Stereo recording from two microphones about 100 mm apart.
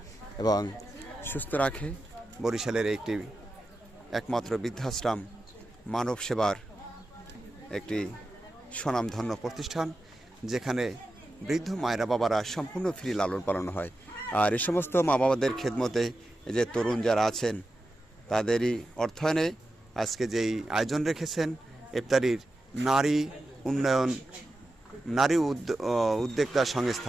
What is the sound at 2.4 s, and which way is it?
Speech, 5° right (ahead or behind).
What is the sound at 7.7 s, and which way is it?
Speech, 5° left (ahead or behind).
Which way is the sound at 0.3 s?
40° left (ahead or behind).